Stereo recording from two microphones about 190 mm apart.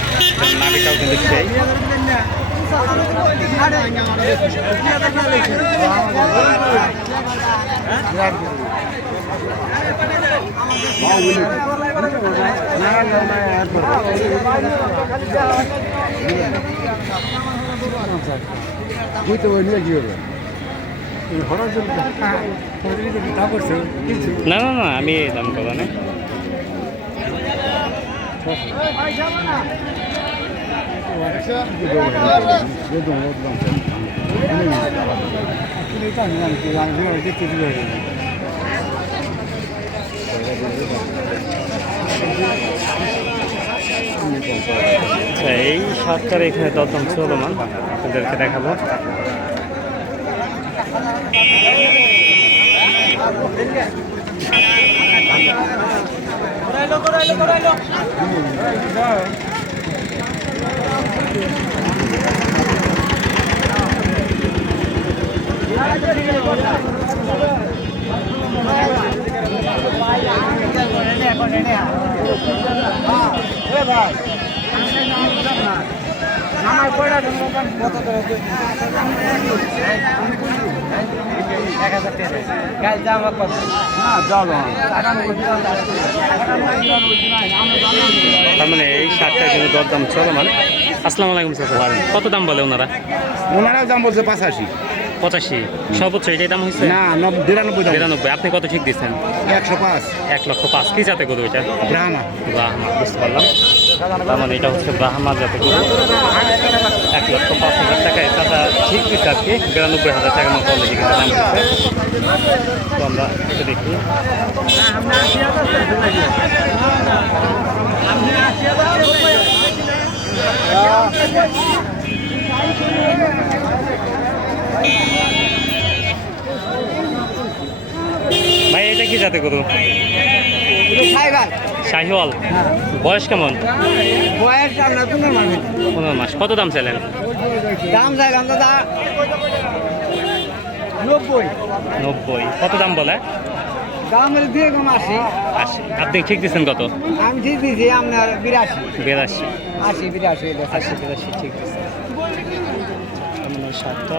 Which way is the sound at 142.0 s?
10° right (ahead or behind).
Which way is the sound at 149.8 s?
30° left (ahead or behind).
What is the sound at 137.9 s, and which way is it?
Speech, 50° left (ahead or behind).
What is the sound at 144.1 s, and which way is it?
Speech, 50° left (ahead or behind).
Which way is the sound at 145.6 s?
5° right (ahead or behind).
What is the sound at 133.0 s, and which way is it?
Speech, centre (ahead or behind).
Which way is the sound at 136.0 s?
5° right (ahead or behind).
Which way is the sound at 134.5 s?
60° left (ahead or behind).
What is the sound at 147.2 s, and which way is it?
Speech, 50° left (ahead or behind).